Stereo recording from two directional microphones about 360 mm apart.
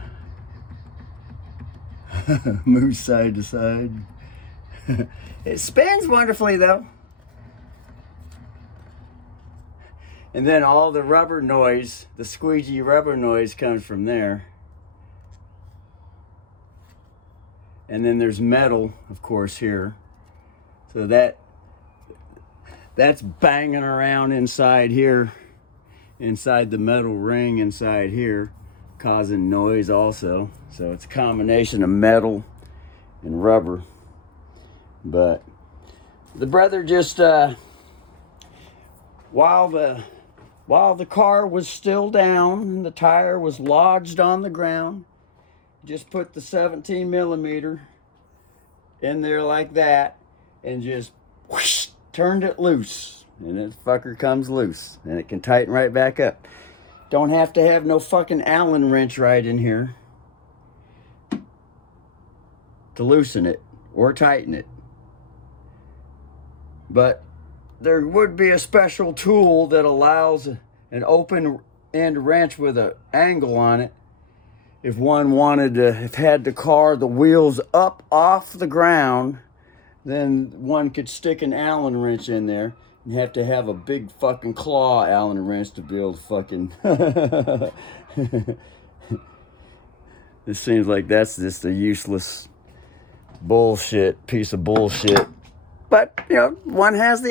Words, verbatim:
Moves side to side. It spins wonderfully though. And then all the rubber noise, the squeegee rubber noise comes from there. And then there's metal, of course, here. So that that's banging around inside here, inside the metal ring inside here, causing noise also. So it's a combination of metal and rubber. But the brother just, uh, while the while the car was still down and the tire was lodged on the ground, just put the seventeen millimeter in there like that and just whoosh, turned it loose, and that fucker comes loose and it can tighten right back up. Don't have to have no fucking Allen wrench right in here to loosen it or tighten it. But there would be a special tool that allows an open end wrench with an angle on it if one wanted to, if had the car, the wheels up off the ground, then one could stick an Allen wrench in there and have to have a big fucking claw Allen wrench to be able to fucking... It seems like that's just a useless bullshit, piece of bullshit. But, you know, one has the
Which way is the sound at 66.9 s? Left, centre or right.
Left.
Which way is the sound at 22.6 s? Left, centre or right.
Left.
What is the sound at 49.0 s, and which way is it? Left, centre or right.
Speech, centre.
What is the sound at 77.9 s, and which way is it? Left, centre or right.
Speech, centre.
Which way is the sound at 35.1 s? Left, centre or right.
Centre.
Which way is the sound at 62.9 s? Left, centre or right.
Left.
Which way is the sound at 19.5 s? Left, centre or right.
Left.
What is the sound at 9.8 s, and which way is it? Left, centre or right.
Speech, left.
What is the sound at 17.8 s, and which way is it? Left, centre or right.
Speech, left.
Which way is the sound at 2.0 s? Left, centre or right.
Left.